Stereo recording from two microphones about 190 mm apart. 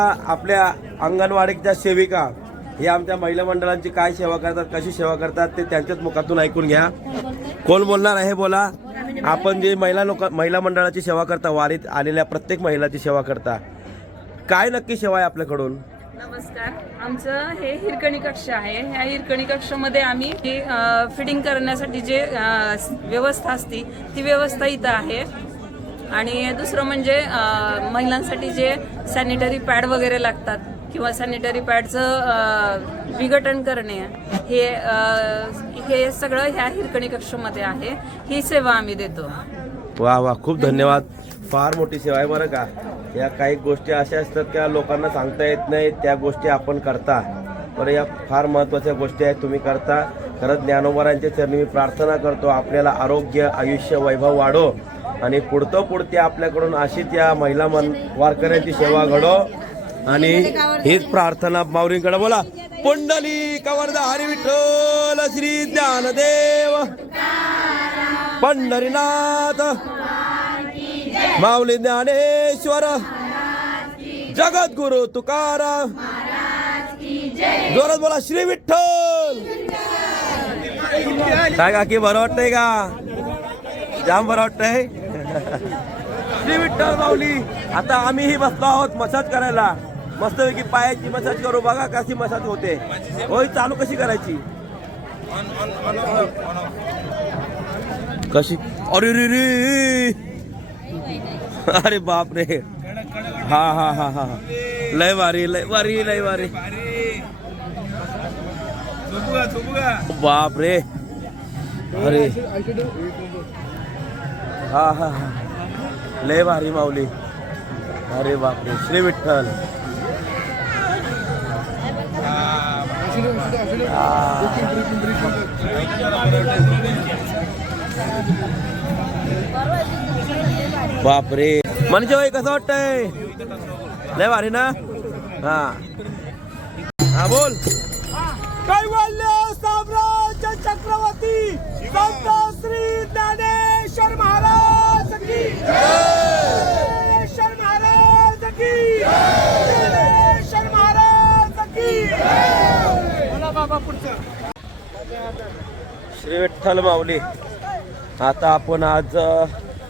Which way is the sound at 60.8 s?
30° right (ahead or behind).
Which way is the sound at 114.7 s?
15° right (ahead or behind).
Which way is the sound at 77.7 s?
10° right (ahead or behind).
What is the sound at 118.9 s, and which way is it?
Speech, 15° right (ahead or behind).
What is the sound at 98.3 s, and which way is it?
A man's voice, 25° right (ahead or behind).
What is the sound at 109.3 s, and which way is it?
Speech, 5° right (ahead or behind).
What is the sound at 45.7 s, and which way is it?
A man's voice, 15° right (ahead or behind).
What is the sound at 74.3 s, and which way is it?
A man's voice, 10° right (ahead or behind).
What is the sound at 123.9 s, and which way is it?
A man's voice, 20° right (ahead or behind).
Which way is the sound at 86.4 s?
10° right (ahead or behind).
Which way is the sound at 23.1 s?
Centre (ahead or behind).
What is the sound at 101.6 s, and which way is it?
A man's voice, 10° right (ahead or behind).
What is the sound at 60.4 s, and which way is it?
Speech, 50° right (ahead or behind).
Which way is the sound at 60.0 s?
65° right (ahead or behind).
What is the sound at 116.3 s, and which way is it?
Speech, 15° right (ahead or behind).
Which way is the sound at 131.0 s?
Centre (ahead or behind).